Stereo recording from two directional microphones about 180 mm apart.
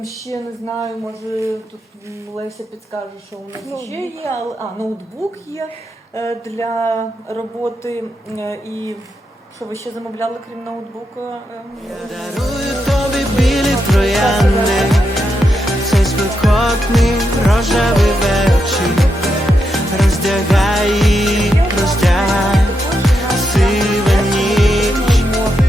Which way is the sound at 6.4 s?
15° left (ahead or behind).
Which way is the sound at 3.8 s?
15° left (ahead or behind).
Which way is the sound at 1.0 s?
15° right (ahead or behind).